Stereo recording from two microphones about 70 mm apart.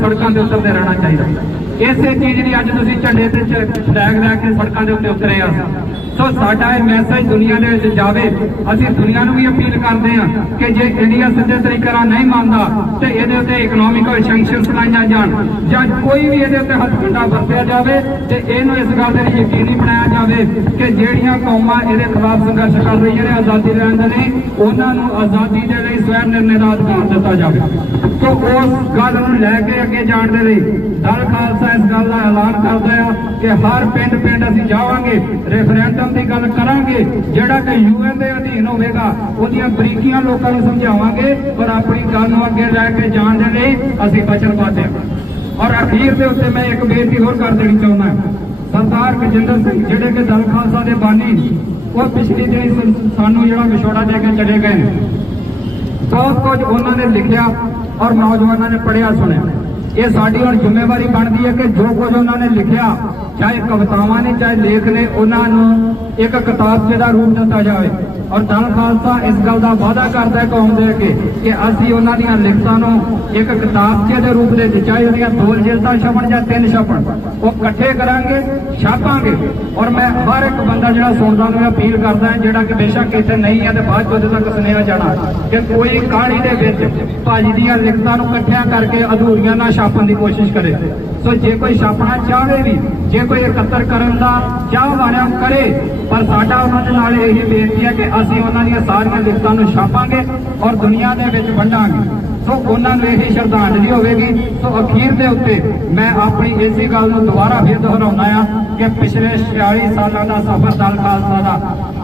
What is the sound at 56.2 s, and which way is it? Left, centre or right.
A man's voice, right.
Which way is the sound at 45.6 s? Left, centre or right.
Right.